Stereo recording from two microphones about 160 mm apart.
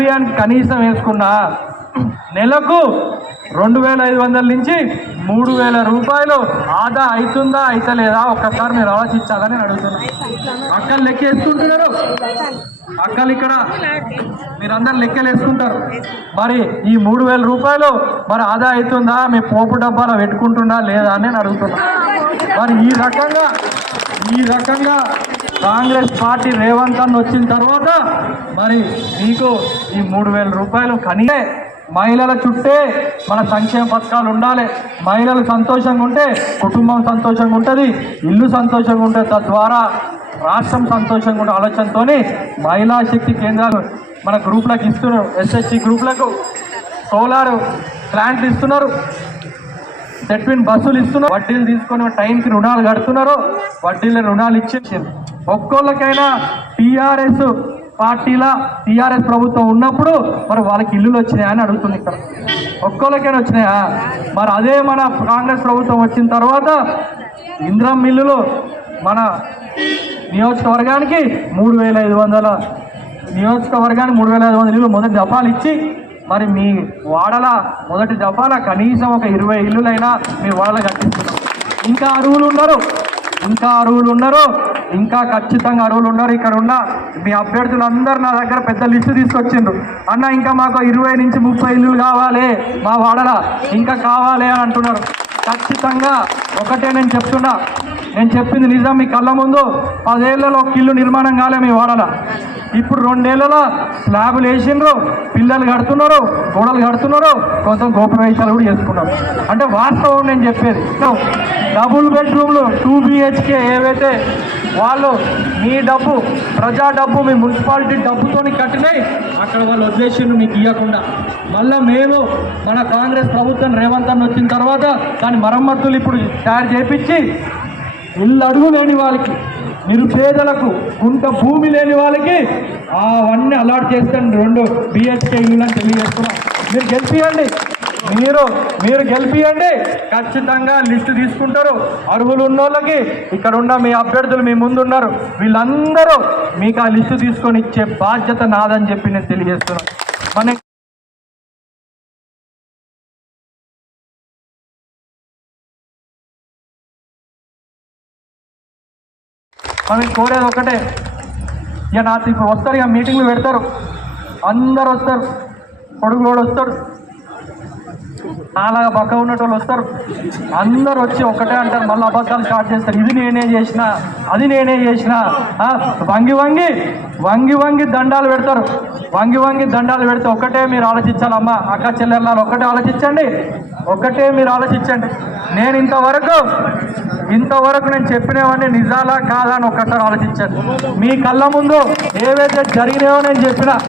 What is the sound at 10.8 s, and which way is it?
A man's voice, 90° right.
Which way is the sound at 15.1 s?
90° right.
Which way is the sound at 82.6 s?
25° right (ahead or behind).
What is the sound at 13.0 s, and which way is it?
A man's voice, 90° right.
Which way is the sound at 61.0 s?
30° right (ahead or behind).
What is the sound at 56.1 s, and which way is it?
A man's voice, 10° right (ahead or behind).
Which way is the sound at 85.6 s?
25° right (ahead or behind).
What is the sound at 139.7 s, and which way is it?
A man's voice, 70° right (ahead or behind).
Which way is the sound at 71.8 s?
5° right (ahead or behind).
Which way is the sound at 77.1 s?
20° right (ahead or behind).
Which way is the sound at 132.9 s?
70° left (ahead or behind).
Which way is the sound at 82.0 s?
40° right (ahead or behind).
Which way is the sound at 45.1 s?
5° right (ahead or behind).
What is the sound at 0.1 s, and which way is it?
A man's voice, 20° right (ahead or behind).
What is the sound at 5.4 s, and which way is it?
A man's voice, 10° right (ahead or behind).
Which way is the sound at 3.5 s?
25° right (ahead or behind).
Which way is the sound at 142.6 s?
25° right (ahead or behind).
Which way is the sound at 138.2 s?
25° right (ahead or behind).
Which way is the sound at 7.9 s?
15° right (ahead or behind).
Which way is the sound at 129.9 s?
30° left (ahead or behind).